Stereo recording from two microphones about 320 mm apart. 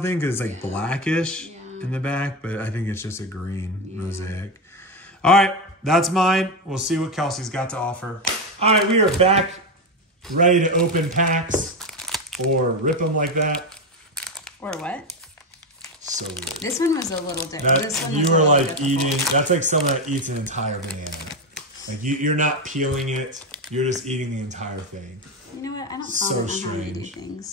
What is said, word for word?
I think it's like yeah. blackish yeah. in the back, but I think it's just a green yeah. mosaic. All right, that's mine. We'll see what Kelsey's got to offer. All right, we are back, ready to open packs or rip them like that. Or what? So weird. This one was a little different. That, this one you was were like difficult. eating, that's like someone that eats an entire banana. Like you, you're not peeling it, you're just eating the entire thing. You know what? I don't so know how to do things.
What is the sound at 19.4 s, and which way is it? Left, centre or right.
Speech, right.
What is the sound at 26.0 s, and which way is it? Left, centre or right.
Speech, right.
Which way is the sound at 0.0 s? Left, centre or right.
Centre.